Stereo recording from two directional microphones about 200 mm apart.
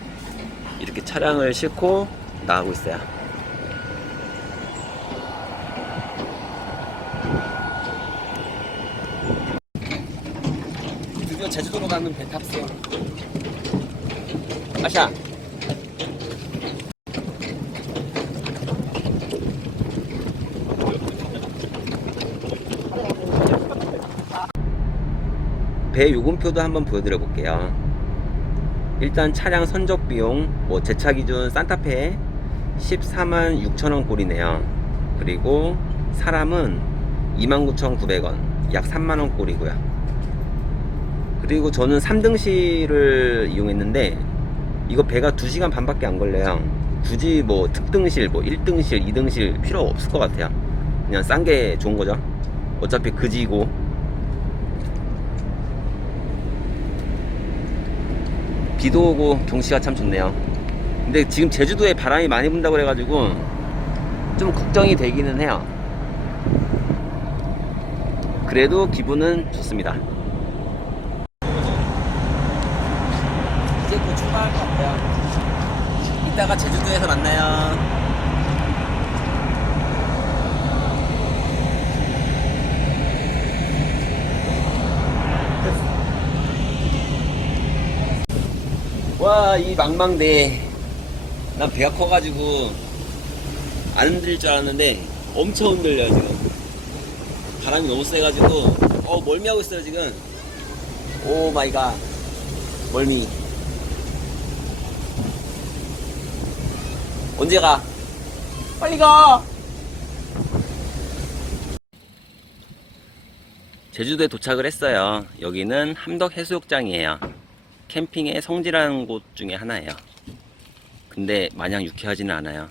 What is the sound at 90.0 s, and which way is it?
A man's voice, 25° right (ahead or behind).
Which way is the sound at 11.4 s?
Centre (ahead or behind).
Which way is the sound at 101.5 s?
10° right (ahead or behind).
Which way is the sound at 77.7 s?
Centre (ahead or behind).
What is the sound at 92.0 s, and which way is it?
A man's voice, 50° right (ahead or behind).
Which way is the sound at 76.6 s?
10° right (ahead or behind).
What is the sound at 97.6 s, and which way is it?
A man's voice, 35° right (ahead or behind).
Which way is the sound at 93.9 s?
50° right (ahead or behind).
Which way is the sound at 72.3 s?
15° right (ahead or behind).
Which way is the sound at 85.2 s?
5° left (ahead or behind).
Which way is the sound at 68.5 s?
5° right (ahead or behind).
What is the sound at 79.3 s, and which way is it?
Vehicle, 10° left (ahead or behind).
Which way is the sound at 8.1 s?
35° left (ahead or behind).